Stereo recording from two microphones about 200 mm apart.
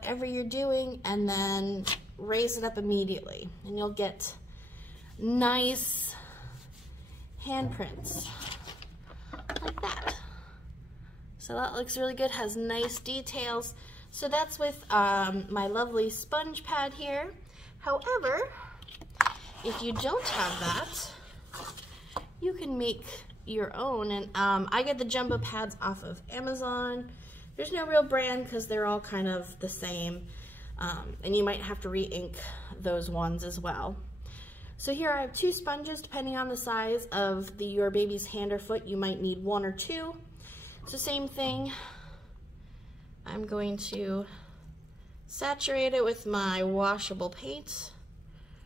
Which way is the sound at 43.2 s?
5° right (ahead or behind).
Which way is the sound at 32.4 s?
10° left (ahead or behind).